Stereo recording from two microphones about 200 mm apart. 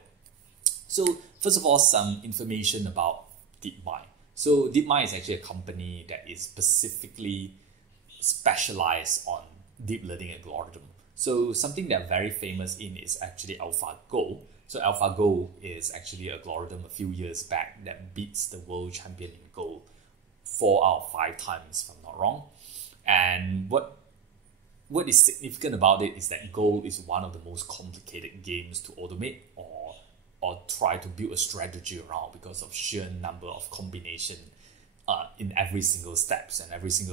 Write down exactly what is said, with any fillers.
So first of all, some information about DeepMind. So DeepMind is actually a company that is specifically specialized on deep learning algorithm. So something they're very famous in is actually AlphaGo. So AlphaGo is actually an algorithm a few years back that beats the world champion in Go four out of five times, if I'm not wrong. And what what is significant about it is that Go is one of the most complicated games to automate or or try to build a strategy around because of sheer number of combination uh, in every single steps and every single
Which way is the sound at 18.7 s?
35° right (ahead or behind).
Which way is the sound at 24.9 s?
35° right (ahead or behind).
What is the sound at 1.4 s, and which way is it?
Speech, 35° right (ahead or behind).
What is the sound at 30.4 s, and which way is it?
Speech, 35° right (ahead or behind).